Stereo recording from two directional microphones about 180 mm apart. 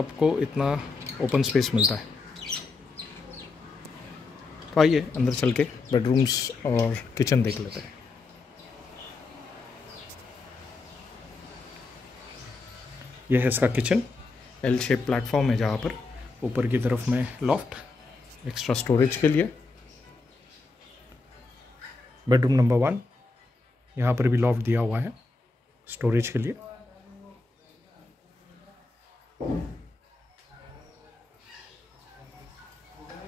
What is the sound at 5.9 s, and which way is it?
Speech, 25° left (ahead or behind).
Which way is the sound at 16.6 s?
10° right (ahead or behind).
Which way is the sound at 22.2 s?
20° right (ahead or behind).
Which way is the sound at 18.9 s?
15° left (ahead or behind).